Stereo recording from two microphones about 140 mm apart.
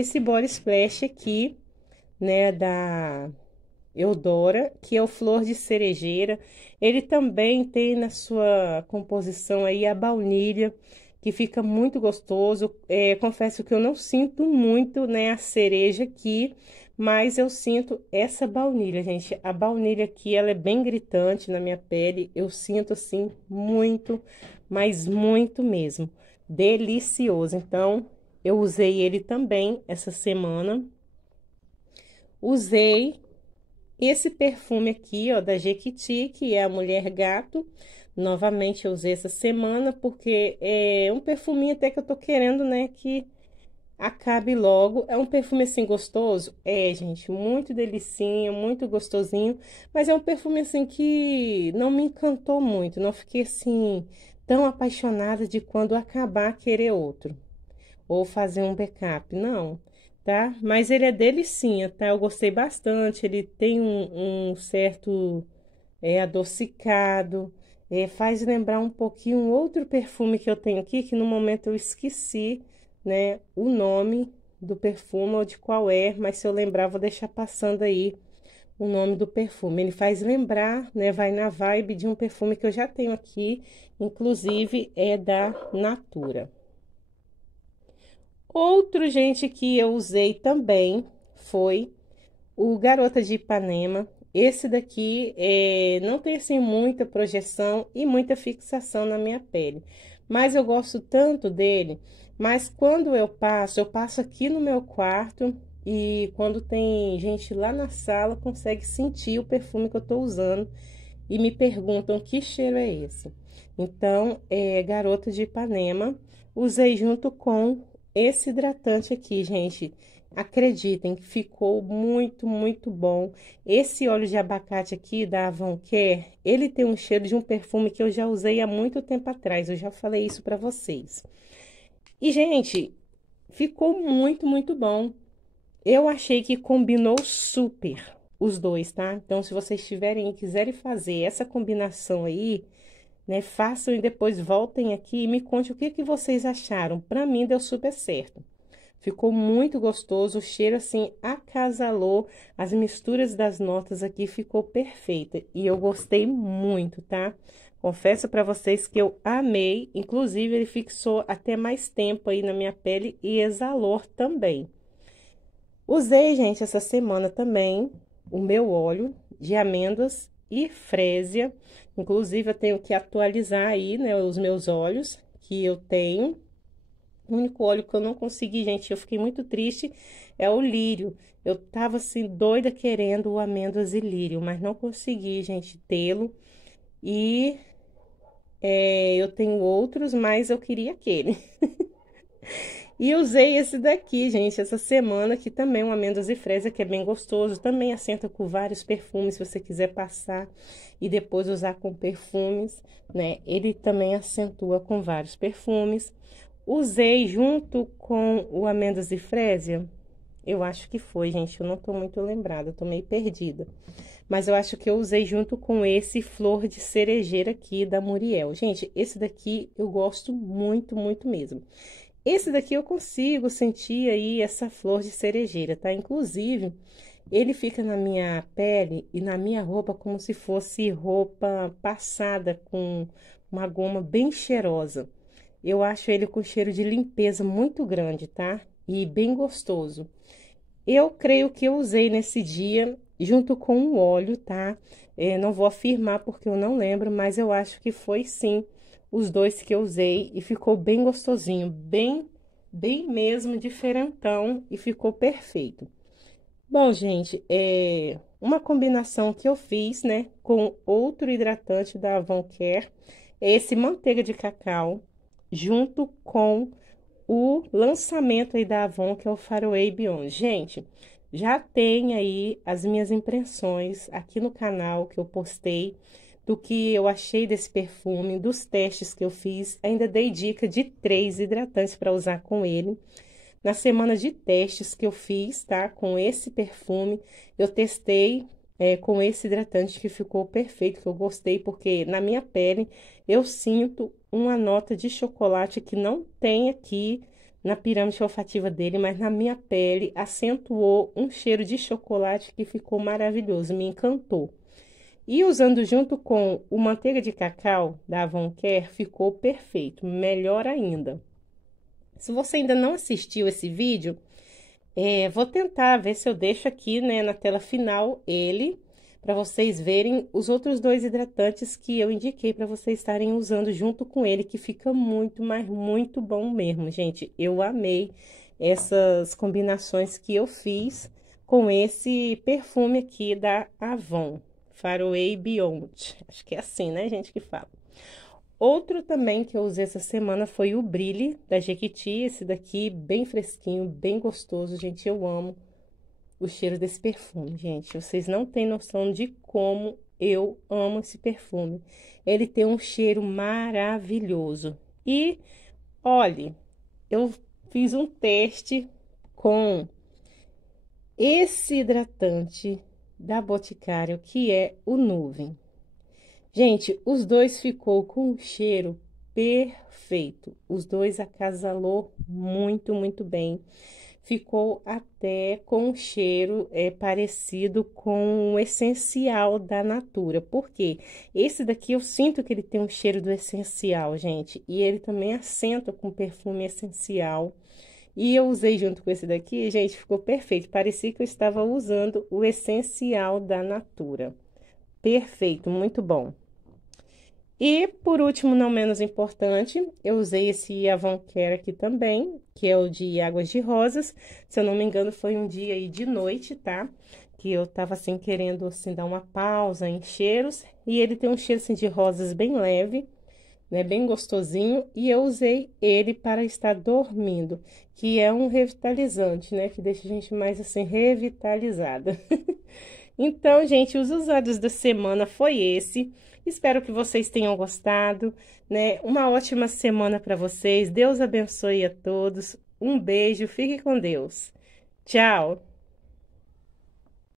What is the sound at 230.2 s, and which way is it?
A woman's voice, 20° left (ahead or behind).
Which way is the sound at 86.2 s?
30° left (ahead or behind).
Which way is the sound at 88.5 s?
5° left (ahead or behind).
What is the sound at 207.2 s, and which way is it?
Speech, 15° left (ahead or behind).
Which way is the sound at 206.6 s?
15° left (ahead or behind).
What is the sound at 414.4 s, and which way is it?
A woman's voice, 25° left (ahead or behind).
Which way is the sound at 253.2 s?
20° left (ahead or behind).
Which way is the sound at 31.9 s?
25° left (ahead or behind).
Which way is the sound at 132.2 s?
10° left (ahead or behind).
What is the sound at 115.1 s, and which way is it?
Speech, 25° left (ahead or behind).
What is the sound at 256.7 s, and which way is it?
Speech, 35° left (ahead or behind).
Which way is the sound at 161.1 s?
15° left (ahead or behind).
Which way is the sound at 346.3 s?
30° left (ahead or behind).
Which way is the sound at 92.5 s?
30° left (ahead or behind).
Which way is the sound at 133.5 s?
20° left (ahead or behind).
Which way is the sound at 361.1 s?
30° left (ahead or behind).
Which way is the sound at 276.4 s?
20° left (ahead or behind).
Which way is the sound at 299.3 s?
20° left (ahead or behind).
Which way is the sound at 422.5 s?
10° left (ahead or behind).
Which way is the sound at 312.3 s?
20° left (ahead or behind).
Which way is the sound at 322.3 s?
15° left (ahead or behind).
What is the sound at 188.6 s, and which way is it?
Speech, 25° left (ahead or behind).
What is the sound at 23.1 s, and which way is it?
Speech, 25° left (ahead or behind).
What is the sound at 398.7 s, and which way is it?
Speech, 15° left (ahead or behind).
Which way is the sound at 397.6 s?
5° right (ahead or behind).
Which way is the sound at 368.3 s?
30° left (ahead or behind).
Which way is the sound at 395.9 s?
Centre (ahead or behind).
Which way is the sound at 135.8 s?
20° left (ahead or behind).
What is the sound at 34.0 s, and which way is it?
Speech, 30° left (ahead or behind).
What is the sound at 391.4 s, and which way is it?
A woman's voice, 20° left (ahead or behind).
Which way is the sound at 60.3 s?
40° left (ahead or behind).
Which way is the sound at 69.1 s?
25° left (ahead or behind).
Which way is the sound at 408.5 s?
30° left (ahead or behind).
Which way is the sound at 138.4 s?
15° left (ahead or behind).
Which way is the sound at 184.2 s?
15° left (ahead or behind).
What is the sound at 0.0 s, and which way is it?
Speech, 20° left (ahead or behind).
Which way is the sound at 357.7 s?
15° left (ahead or behind).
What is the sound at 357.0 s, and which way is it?
A woman's voice, centre (ahead or behind).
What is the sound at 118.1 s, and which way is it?
Speech, 30° left (ahead or behind).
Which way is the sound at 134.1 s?
35° left (ahead or behind).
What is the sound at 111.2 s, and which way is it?
Speech, 35° left (ahead or behind).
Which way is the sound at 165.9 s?
25° left (ahead or behind).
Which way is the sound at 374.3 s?
35° left (ahead or behind).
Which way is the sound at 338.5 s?
10° left (ahead or behind).